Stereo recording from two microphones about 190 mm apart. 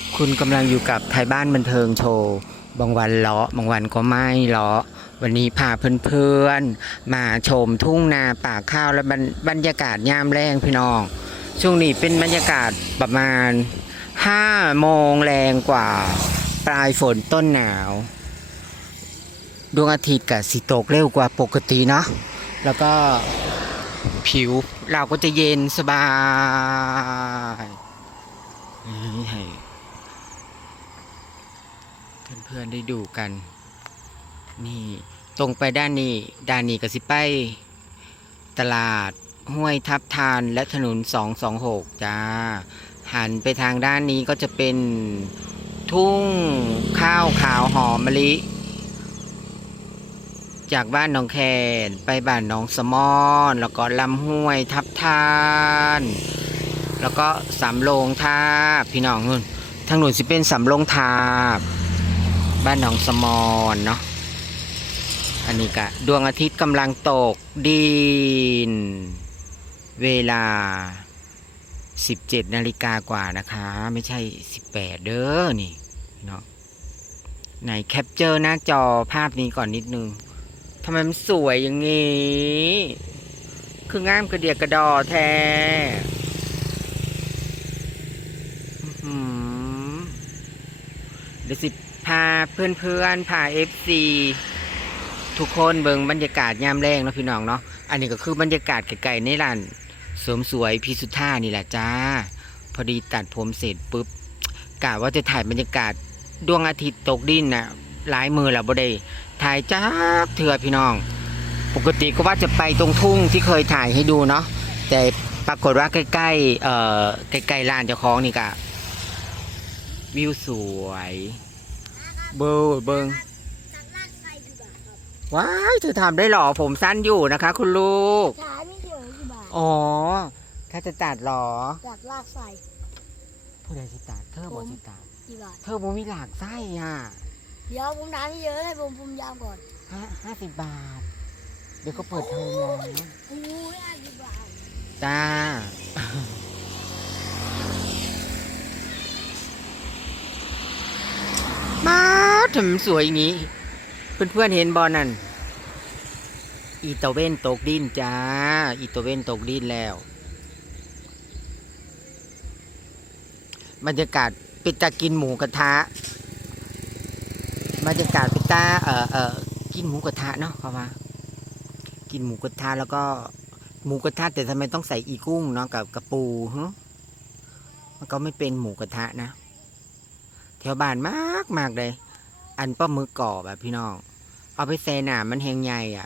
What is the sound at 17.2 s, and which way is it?
Speech, 40° right (ahead or behind).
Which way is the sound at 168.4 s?
5° right (ahead or behind).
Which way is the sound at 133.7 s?
Centre (ahead or behind).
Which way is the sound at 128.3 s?
20° right (ahead or behind).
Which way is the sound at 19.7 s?
20° right (ahead or behind).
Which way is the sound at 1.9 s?
30° right (ahead or behind).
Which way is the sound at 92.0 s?
10° right (ahead or behind).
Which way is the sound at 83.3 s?
30° left (ahead or behind).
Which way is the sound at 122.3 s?
5° right (ahead or behind).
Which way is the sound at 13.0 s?
5° right (ahead or behind).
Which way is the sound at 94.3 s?
25° left (ahead or behind).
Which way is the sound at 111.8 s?
10° right (ahead or behind).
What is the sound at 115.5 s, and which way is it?
Speech, 15° right (ahead or behind).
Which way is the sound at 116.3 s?
10° right (ahead or behind).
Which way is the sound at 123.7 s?
65° right (ahead or behind).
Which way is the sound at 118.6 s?
45° right (ahead or behind).